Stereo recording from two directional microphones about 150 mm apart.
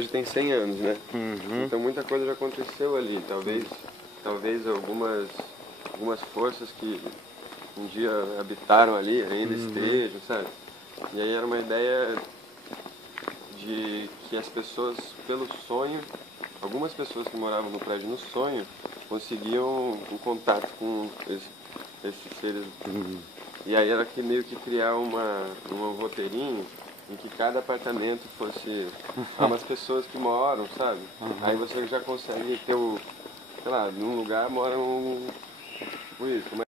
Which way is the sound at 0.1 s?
20° right (ahead or behind).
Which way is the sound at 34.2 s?
35° right (ahead or behind).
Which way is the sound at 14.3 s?
35° right (ahead or behind).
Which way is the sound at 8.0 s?
25° right (ahead or behind).